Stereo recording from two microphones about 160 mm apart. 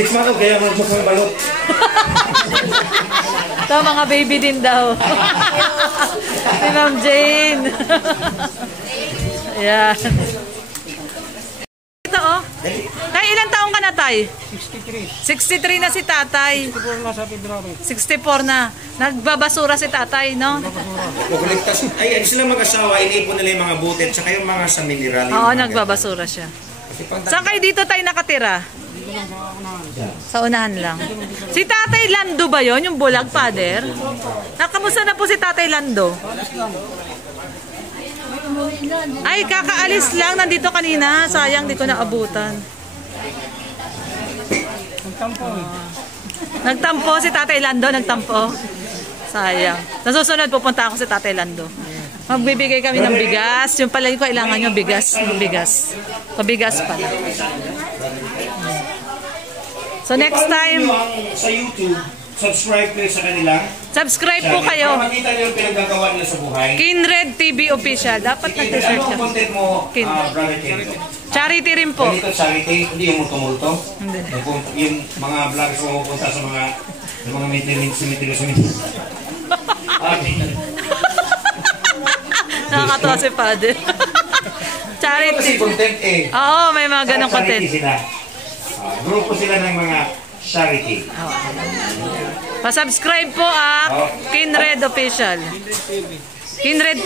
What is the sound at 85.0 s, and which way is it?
A man's voice, centre (ahead or behind).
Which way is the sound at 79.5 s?
10° right (ahead or behind).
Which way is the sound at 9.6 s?
10° left (ahead or behind).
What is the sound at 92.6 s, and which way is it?
Speech, 5° left (ahead or behind).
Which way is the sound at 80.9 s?
5° right (ahead or behind).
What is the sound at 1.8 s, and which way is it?
A woman's voice, centre (ahead or behind).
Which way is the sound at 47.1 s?
Centre (ahead or behind).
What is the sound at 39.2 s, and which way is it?
A man's voice, centre (ahead or behind).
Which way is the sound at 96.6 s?
5° left (ahead or behind).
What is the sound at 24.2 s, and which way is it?
Speech, 90° left.